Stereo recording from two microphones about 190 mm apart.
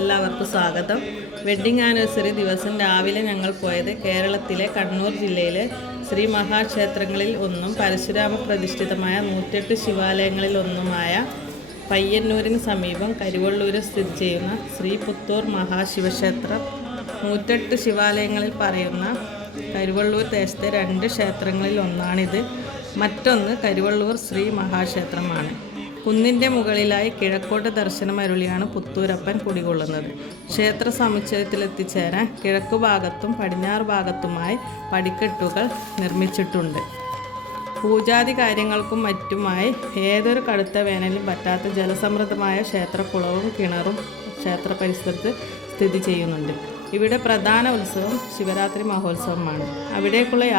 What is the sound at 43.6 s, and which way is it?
Speech, 40° left (ahead or behind).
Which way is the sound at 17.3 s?
50° left (ahead or behind).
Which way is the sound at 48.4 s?
40° left (ahead or behind).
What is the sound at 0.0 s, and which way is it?
Speech, 45° left (ahead or behind).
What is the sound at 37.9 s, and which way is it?
Speech, 45° left (ahead or behind).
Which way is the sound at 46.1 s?
40° left (ahead or behind).